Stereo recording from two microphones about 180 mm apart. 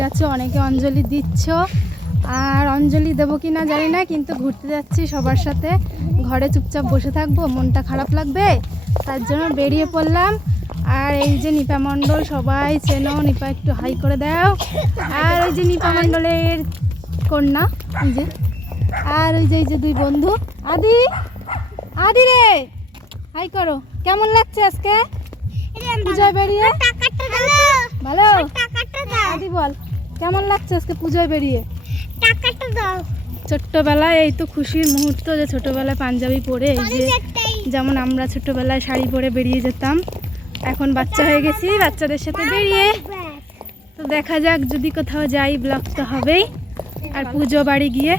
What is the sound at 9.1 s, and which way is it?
A woman's voice, 15° right (ahead or behind).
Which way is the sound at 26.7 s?
Centre (ahead or behind).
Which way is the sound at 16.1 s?
10° left (ahead or behind).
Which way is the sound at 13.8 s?
Centre (ahead or behind).